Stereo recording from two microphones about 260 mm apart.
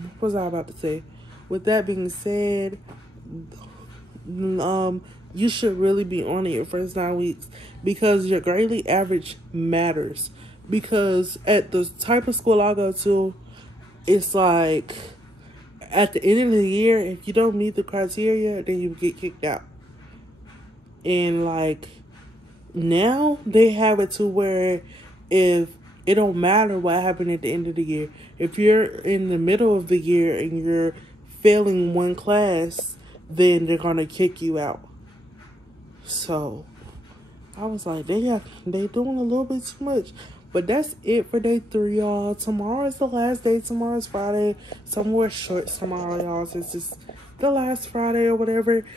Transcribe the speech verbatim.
what was I about to say? With that being said, um, you should really be on it your first nine weeks because your grade average matters. Because at the type of school I go to, it's like at the end of the year, if you don't meet the criteria, then you get kicked out. And like now they have it to where if it don't matter what happened at the end of the year, if you're in the middle of the year and you're failing one class, then they're gonna kick you out. So I was like, they have they doing a little bit too much. But that's it for day three, y'all. Tomorrow is the last day. Tomorrow is Friday. So I'm wearing shorts tomorrow, y'all, since it's the last Friday or whatever.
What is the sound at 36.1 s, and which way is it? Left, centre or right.
Speech, centre.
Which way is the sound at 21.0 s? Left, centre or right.
Centre.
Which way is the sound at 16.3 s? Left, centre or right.
Centre.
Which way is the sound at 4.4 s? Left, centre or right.
Centre.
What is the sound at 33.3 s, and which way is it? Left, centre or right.
Speech, centre.